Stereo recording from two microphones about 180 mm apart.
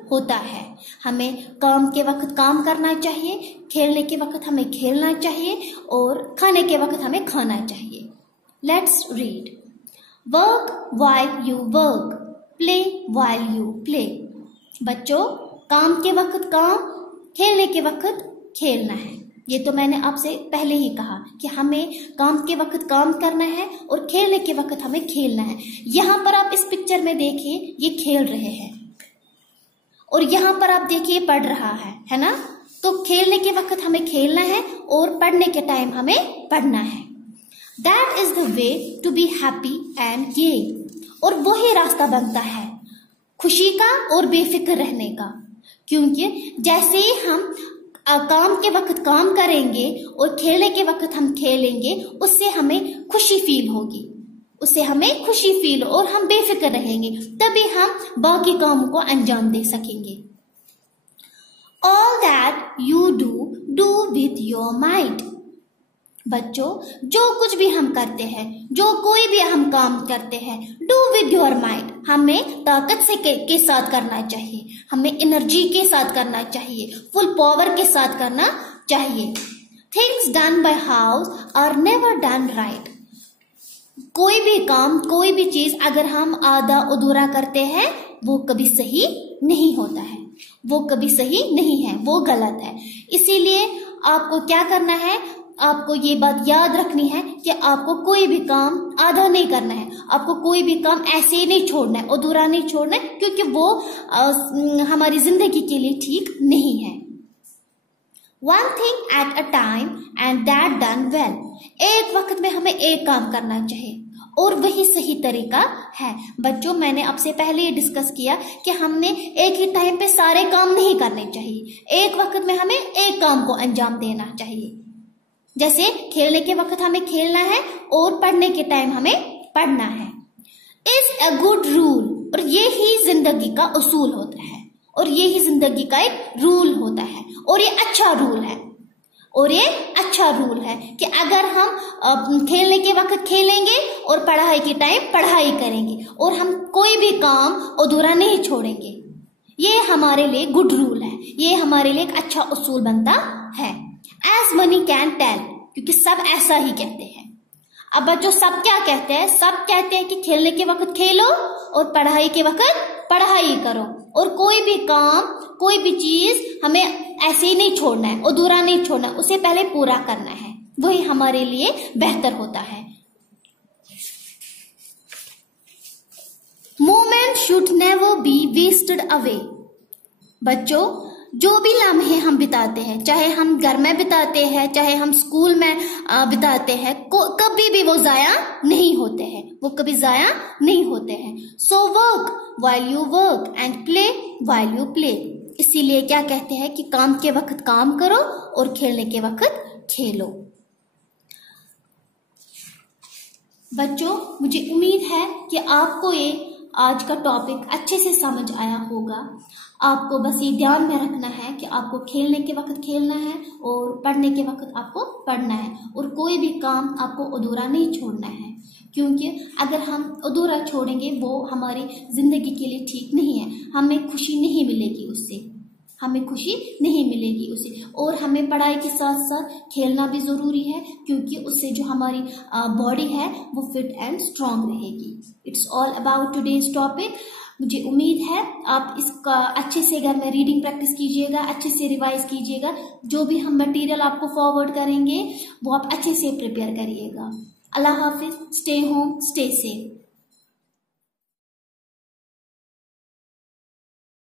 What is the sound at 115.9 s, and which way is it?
A woman's voice, 40° left (ahead or behind).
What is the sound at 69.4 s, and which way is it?
A woman's voice, 40° left (ahead or behind).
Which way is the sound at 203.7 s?
40° left (ahead or behind).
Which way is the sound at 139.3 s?
40° left (ahead or behind).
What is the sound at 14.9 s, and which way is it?
A woman's voice, 35° left (ahead or behind).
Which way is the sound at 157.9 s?
35° left (ahead or behind).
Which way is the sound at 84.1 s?
40° left (ahead or behind).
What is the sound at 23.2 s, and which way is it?
A woman's voice, 40° left (ahead or behind).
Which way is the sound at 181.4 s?
50° left (ahead or behind).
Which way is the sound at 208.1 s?
30° left (ahead or behind).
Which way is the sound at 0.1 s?
40° left (ahead or behind).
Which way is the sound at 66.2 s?
40° left (ahead or behind).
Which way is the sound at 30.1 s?
40° left (ahead or behind).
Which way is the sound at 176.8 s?
45° left (ahead or behind).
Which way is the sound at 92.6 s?
40° left (ahead or behind).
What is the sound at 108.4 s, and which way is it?
A child's voice, 40° left (ahead or behind).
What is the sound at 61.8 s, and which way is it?
A woman's voice, 40° left (ahead or behind).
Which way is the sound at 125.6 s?
40° left (ahead or behind).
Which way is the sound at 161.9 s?
40° left (ahead or behind).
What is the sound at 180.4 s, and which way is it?
Child singing, 50° left (ahead or behind).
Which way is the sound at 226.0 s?
30° left (ahead or behind).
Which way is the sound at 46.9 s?
40° left (ahead or behind).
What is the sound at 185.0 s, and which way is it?
A woman's voice, 45° left (ahead or behind).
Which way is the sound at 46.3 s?
40° left (ahead or behind).